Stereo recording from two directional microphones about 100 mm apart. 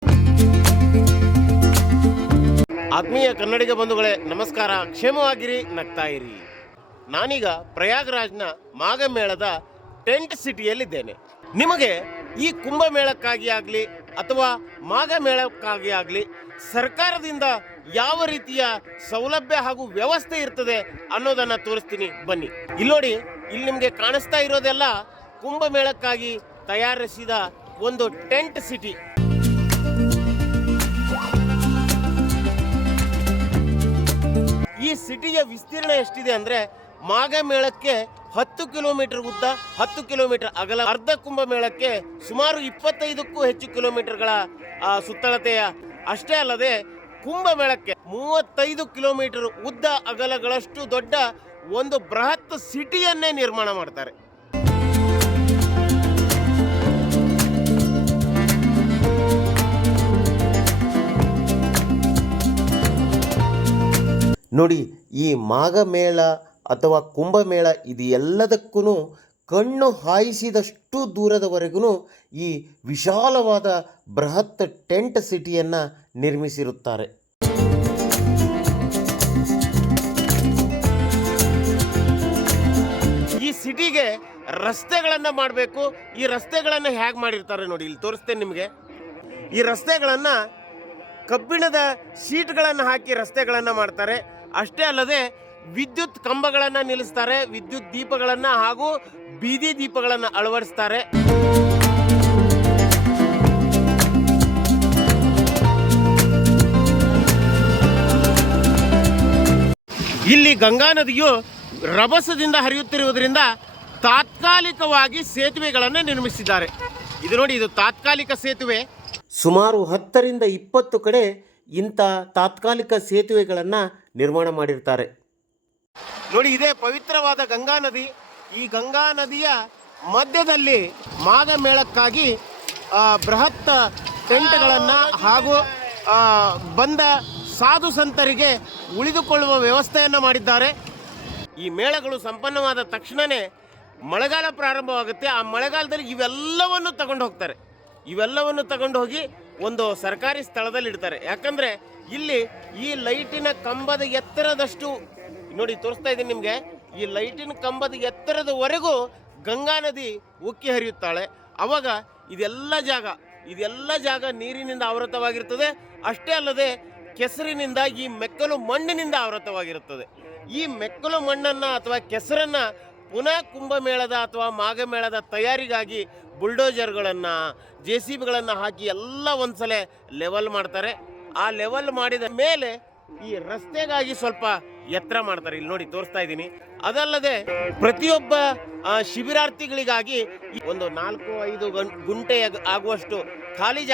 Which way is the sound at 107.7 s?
Centre (ahead or behind).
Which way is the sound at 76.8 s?
55° right (ahead or behind).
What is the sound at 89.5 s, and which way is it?
A man's voice, 30° right (ahead or behind).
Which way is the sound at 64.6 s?
35° right (ahead or behind).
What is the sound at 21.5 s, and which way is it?
A man's voice, 5° left (ahead or behind).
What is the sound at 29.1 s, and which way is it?
Music, centre (ahead or behind).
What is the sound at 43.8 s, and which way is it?
A man's voice, 15° left (ahead or behind).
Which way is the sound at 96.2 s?
10° left (ahead or behind).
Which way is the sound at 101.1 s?
Centre (ahead or behind).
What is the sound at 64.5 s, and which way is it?
Music, 25° right (ahead or behind).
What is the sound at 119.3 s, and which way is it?
A man's voice, 35° right (ahead or behind).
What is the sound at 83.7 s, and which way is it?
Speech, 5° left (ahead or behind).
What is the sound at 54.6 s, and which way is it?
Music, centre (ahead or behind).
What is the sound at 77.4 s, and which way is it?
Music, centre (ahead or behind).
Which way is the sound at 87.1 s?
15° right (ahead or behind).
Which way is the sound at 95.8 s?
Centre (ahead or behind).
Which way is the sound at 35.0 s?
25° left (ahead or behind).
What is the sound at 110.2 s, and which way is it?
Speech, 15° left (ahead or behind).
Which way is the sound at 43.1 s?
5° left (ahead or behind).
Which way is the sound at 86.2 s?
5° left (ahead or behind).